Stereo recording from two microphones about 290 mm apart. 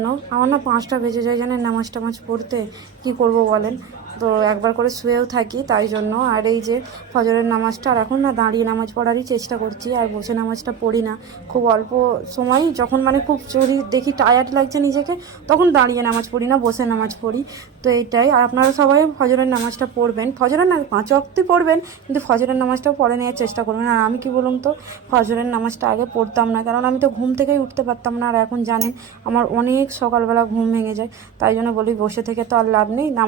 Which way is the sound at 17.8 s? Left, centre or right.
Centre.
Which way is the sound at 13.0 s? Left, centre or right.
Centre.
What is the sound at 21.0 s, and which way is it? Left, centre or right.
A woman's voice, centre.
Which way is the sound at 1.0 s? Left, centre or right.
Centre.